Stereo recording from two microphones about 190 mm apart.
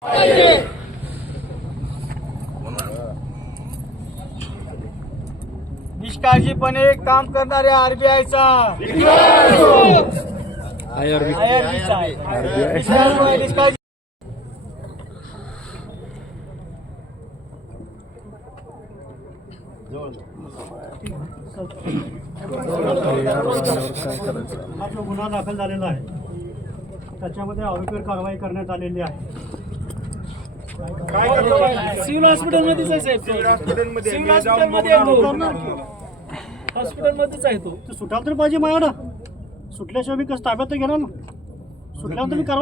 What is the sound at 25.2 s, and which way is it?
Speech, 5° left (ahead or behind).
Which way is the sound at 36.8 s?
55° right (ahead or behind).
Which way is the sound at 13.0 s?
30° right (ahead or behind).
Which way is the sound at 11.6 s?
10° left (ahead or behind).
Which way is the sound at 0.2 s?
25° left (ahead or behind).